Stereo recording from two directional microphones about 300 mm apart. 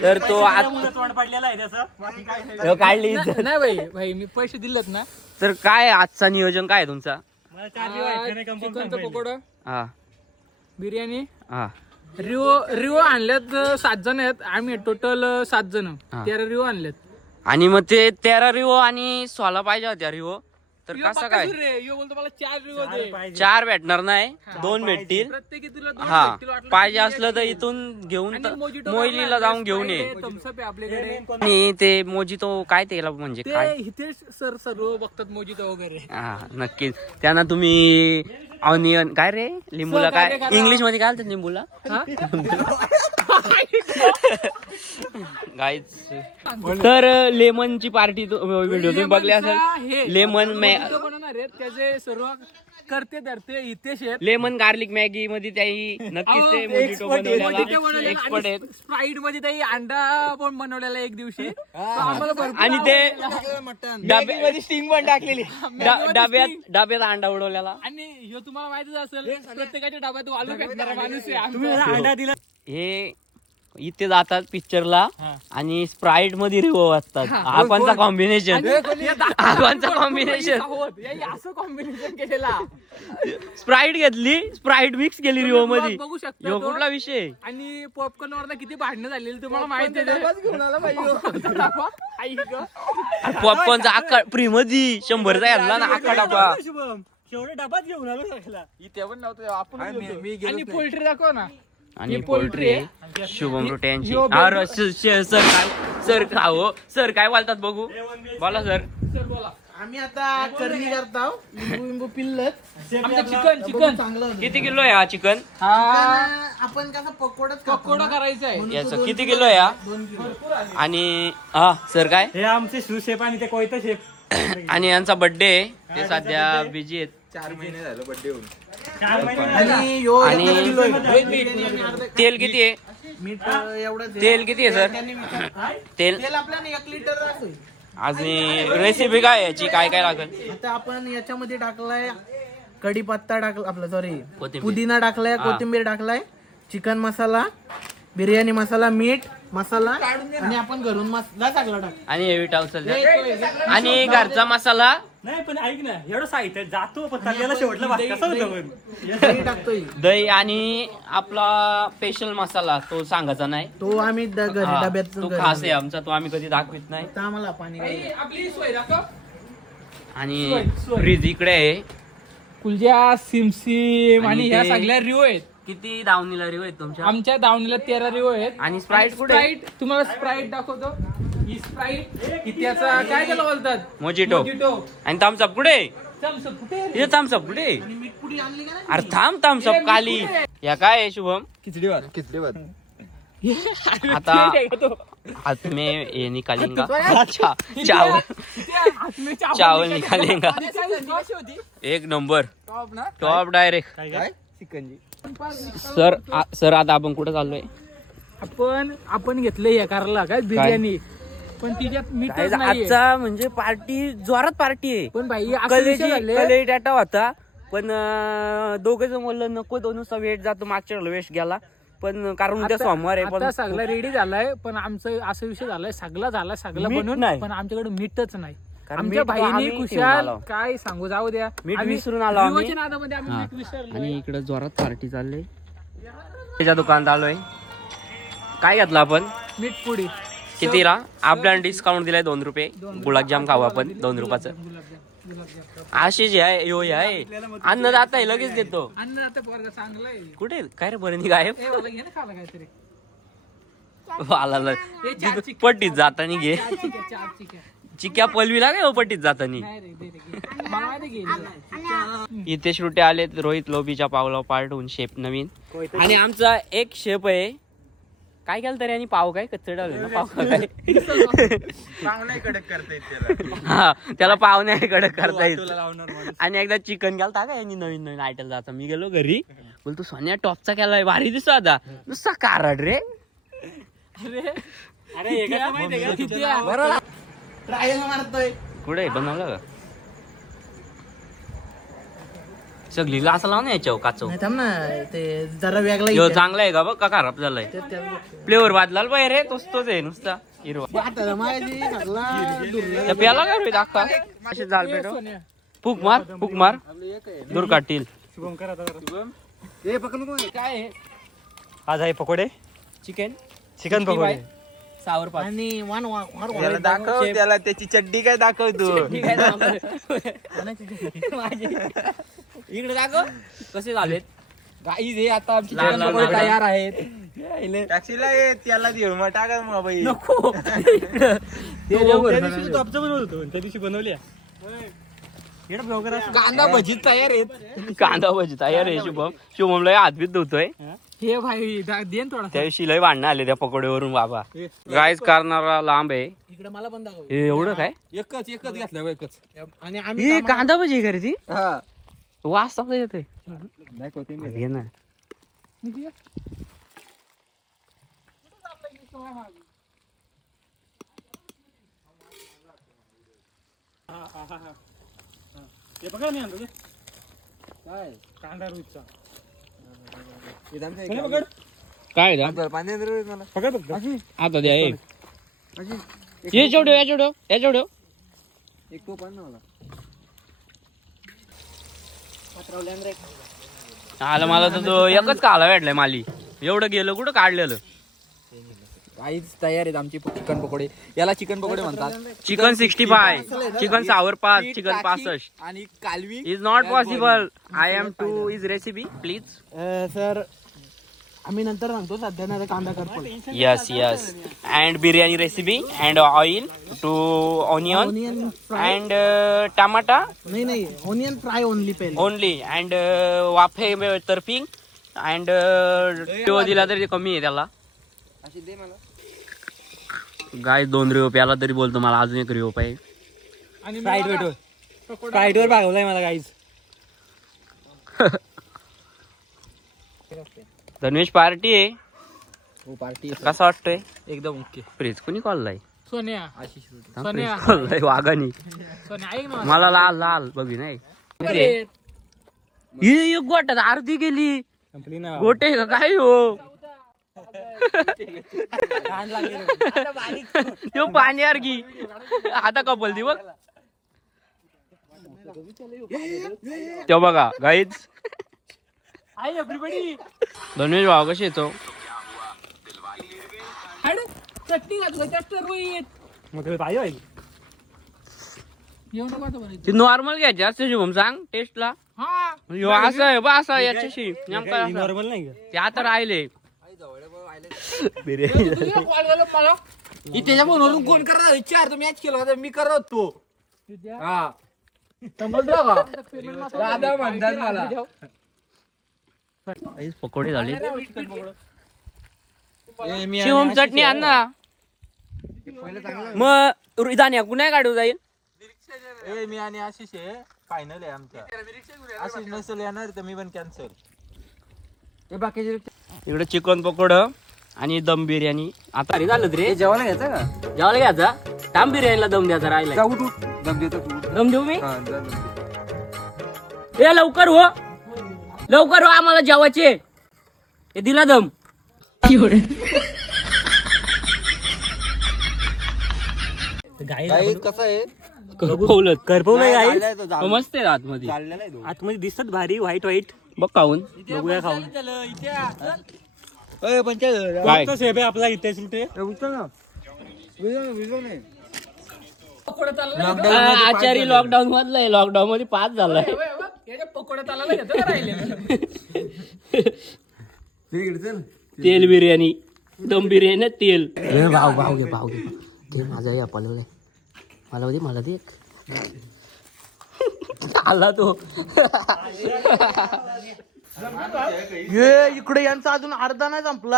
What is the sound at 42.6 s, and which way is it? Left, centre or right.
Speech, left.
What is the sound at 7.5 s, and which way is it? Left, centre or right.
Speech, right.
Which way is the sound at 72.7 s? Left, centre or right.
Centre.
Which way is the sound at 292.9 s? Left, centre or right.
Centre.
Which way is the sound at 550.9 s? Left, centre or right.
Right.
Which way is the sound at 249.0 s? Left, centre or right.
Left.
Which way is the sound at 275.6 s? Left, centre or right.
Right.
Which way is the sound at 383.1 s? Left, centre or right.
Centre.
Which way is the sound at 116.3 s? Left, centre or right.
Left.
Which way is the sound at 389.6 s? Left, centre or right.
Centre.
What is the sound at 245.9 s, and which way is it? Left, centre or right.
Speech, centre.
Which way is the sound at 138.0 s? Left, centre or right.
Centre.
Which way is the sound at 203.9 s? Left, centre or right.
Centre.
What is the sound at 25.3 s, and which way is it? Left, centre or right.
Speech, right.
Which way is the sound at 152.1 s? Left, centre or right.
Centre.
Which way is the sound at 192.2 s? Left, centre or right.
Right.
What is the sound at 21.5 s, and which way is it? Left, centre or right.
Speech, right.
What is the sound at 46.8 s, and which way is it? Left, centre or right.
Speech, centre.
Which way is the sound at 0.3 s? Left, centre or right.
Centre.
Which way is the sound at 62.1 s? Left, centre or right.
Centre.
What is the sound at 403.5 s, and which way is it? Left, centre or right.
Speech, centre.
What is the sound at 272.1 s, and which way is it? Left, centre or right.
Speech, centre.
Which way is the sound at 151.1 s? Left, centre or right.
Centre.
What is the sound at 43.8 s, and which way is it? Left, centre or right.
Speech, centre.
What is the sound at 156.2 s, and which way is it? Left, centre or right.
Speech, centre.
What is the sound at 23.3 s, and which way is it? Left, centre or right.
Speech, centre.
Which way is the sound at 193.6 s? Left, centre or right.
Centre.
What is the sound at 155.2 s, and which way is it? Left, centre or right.
Speech, centre.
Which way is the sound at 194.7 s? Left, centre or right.
Left.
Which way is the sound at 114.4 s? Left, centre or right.
Centre.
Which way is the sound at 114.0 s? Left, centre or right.
Centre.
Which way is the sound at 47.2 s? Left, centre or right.
Centre.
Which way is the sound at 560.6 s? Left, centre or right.
Centre.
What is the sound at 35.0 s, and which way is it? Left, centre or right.
Speech, right.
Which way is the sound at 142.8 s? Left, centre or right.
Centre.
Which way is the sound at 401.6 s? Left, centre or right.
Centre.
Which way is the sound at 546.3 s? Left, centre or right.
Centre.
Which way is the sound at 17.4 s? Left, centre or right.
Centre.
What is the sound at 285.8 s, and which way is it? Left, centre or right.
Speech, right.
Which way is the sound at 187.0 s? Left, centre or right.
Centre.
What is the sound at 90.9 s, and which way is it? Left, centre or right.
Speech, centre.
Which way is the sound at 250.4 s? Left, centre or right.
Centre.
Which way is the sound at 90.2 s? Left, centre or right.
Right.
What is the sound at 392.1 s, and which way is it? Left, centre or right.
Speech, centre.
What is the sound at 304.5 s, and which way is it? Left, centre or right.
A man's voice, centre.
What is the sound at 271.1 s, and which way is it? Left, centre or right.
Speech, centre.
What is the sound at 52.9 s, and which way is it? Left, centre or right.
Speech, centre.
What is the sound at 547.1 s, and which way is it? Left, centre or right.
A woman's voice, centre.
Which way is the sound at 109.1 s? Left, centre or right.
Right.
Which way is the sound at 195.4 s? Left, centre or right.
Centre.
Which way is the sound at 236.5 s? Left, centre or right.
Centre.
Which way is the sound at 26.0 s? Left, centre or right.
Centre.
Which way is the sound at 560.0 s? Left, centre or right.
Centre.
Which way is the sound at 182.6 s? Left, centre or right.
Centre.